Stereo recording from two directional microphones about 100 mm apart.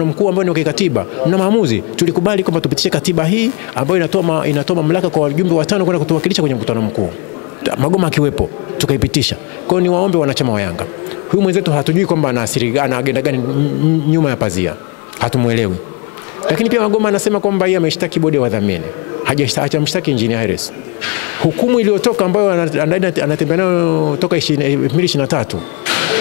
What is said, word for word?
Mkuu ambao ni wa kikatiba na maamuzi, tulikubali kwamba tupitishe katiba hii ambayo inatoa inatoa mamlaka kwa wajumbe watano kwenda kutuwakilisha kwenye mkutano mkuu. Magoma akiwepo tukaipitisha. Kwa hiyo ni waombe wanachama wa Yanga, huyu mwenzetu hatujui kwamba ana asiri ana agenda gani nyuma ya pazia, hatumuelewi. Lakini pia Magoma anasema kwamba yeye ameshtaki bodi ya wadhamini, hajamshtaki Engineer Harris. Hukumu iliyotoka ambayo anatembea nayo toka elfu mbili ishirini na tatu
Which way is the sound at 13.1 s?
15° left (ahead or behind).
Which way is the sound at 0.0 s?
20° left (ahead or behind).